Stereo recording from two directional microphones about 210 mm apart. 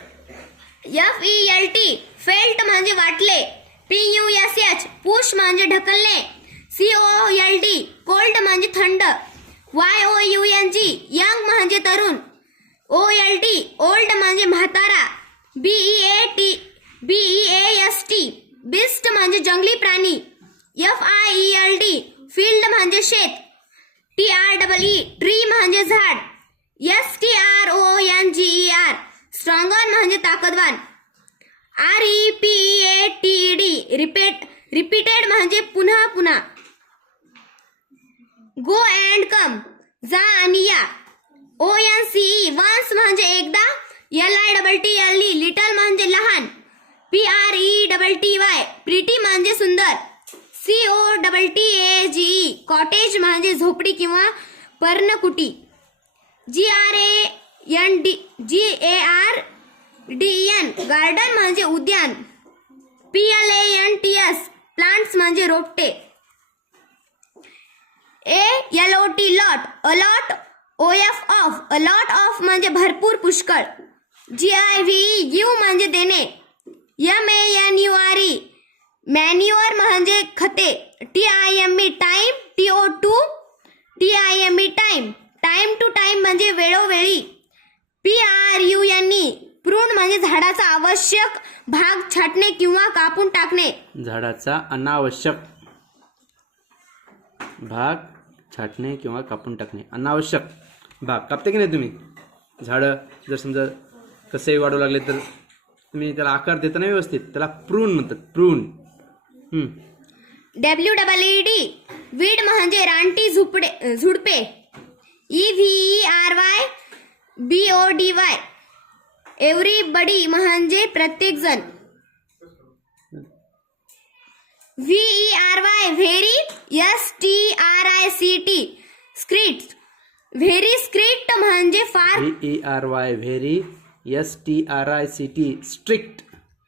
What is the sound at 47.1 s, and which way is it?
Speech, 45° left (ahead or behind).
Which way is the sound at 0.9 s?
45° left (ahead or behind).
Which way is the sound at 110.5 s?
40° left (ahead or behind).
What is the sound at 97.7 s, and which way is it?
Speech, 20° right (ahead or behind).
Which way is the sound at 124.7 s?
40° left (ahead or behind).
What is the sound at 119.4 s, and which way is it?
Speech, 45° left (ahead or behind).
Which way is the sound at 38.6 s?
45° left (ahead or behind).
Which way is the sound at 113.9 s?
45° left (ahead or behind).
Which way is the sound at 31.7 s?
45° left (ahead or behind).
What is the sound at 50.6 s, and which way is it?
Female singing, 45° left (ahead or behind).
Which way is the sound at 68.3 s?
45° left (ahead or behind).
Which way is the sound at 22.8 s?
50° left (ahead or behind).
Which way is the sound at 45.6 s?
50° left (ahead or behind).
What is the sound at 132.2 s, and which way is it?
Speech, 25° right (ahead or behind).